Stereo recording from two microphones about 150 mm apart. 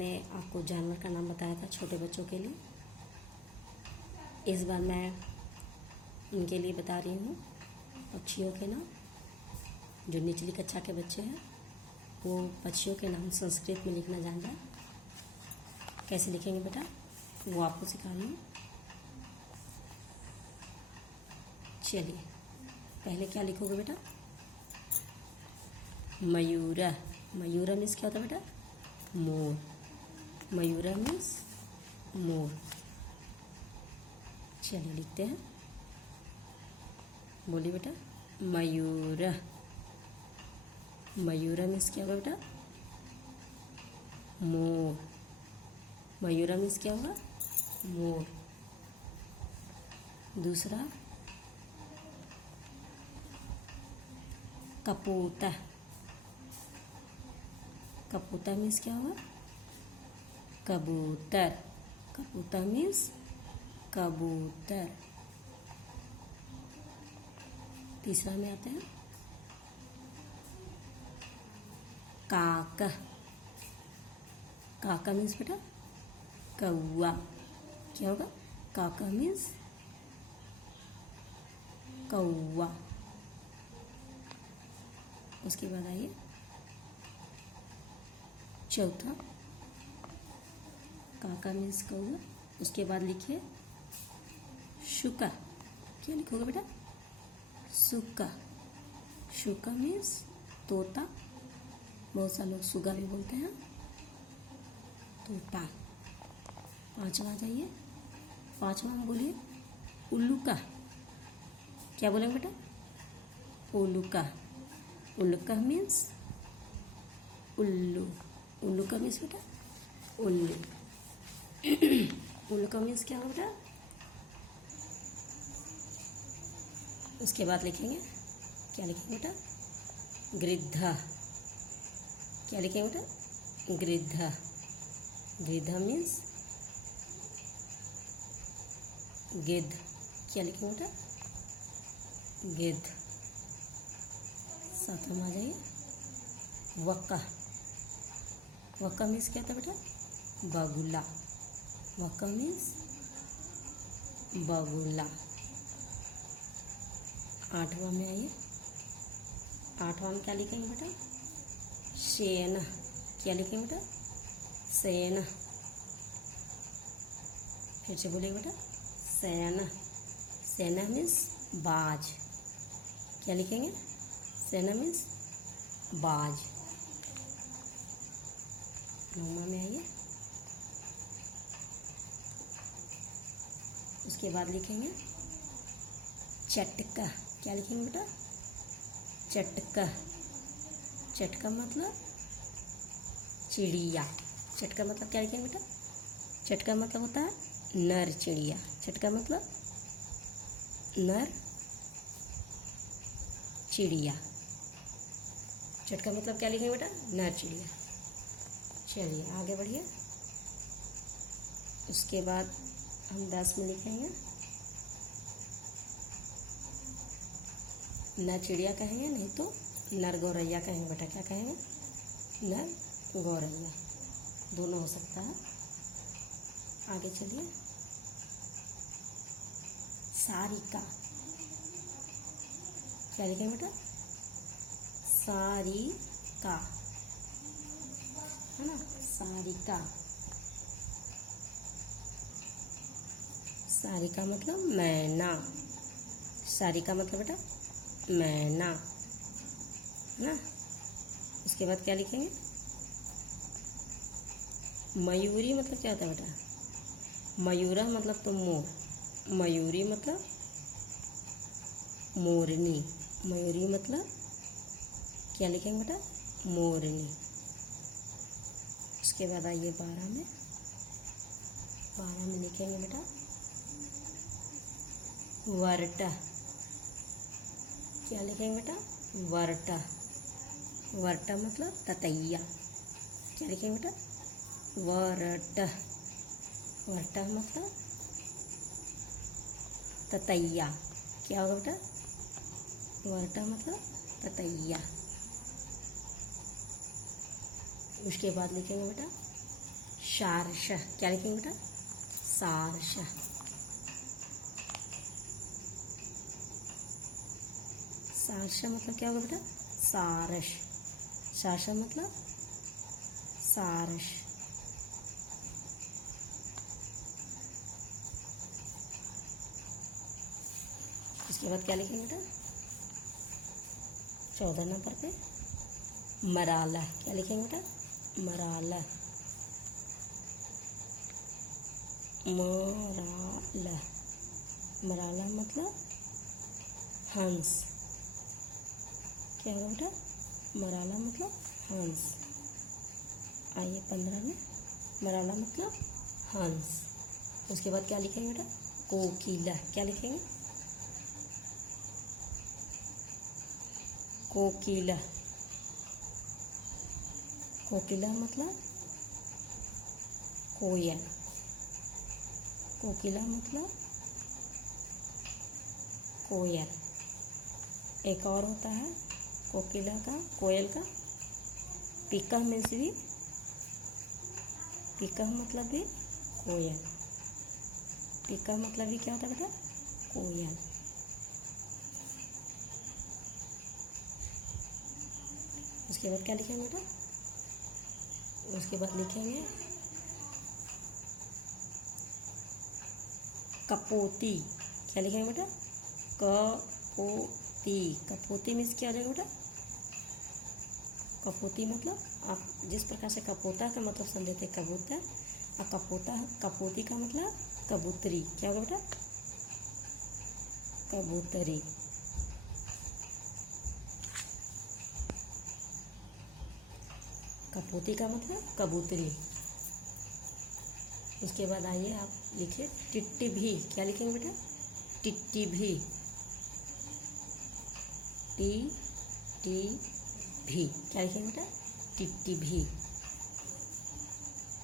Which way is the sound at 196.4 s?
85° left.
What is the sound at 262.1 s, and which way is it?
Speech, 70° left (ahead or behind).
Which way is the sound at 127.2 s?
90° left.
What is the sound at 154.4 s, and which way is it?
A woman's voice, 90° left.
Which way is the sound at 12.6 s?
55° left (ahead or behind).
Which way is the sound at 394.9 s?
70° left (ahead or behind).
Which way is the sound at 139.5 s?
90° left.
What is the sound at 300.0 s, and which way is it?
A woman's voice, 70° left (ahead or behind).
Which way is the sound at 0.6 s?
55° left (ahead or behind).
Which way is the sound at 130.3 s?
90° left.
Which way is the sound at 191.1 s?
90° left.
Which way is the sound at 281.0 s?
90° left.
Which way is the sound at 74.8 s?
70° left (ahead or behind).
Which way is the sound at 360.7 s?
65° left (ahead or behind).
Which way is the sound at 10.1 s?
55° left (ahead or behind).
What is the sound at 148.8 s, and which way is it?
A woman's voice, 90° left.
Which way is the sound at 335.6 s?
65° left (ahead or behind).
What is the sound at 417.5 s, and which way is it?
Cricket, 75° left (ahead or behind).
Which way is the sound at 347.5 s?
65° left (ahead or behind).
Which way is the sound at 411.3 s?
65° left (ahead or behind).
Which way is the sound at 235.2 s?
90° left.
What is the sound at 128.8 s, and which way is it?
Speech, 90° left.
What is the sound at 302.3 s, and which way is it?
A woman's voice, 75° left (ahead or behind).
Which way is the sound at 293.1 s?
80° left.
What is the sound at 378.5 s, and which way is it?
Cricket, 70° left (ahead or behind).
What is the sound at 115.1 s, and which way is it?
A woman's voice, 70° left (ahead or behind).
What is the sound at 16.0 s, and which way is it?
Speech, 50° left (ahead or behind).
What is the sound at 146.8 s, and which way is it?
A woman's voice, 90° left.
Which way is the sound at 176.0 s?
70° left (ahead or behind).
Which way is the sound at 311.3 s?
80° left.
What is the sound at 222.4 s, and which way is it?
Speech, 70° left (ahead or behind).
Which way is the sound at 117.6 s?
70° left (ahead or behind).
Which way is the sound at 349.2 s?
65° left (ahead or behind).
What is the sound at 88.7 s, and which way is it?
A woman's voice, 70° left (ahead or behind).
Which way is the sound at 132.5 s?
90° left.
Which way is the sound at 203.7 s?
85° left.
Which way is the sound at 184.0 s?
90° left.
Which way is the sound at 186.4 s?
90° left.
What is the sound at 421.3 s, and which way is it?
Speech, 80° left.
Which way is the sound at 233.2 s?
90° left.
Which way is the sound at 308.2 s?
90° left.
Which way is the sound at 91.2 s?
75° left (ahead or behind).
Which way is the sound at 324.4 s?
65° left (ahead or behind).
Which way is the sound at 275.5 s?
75° left (ahead or behind).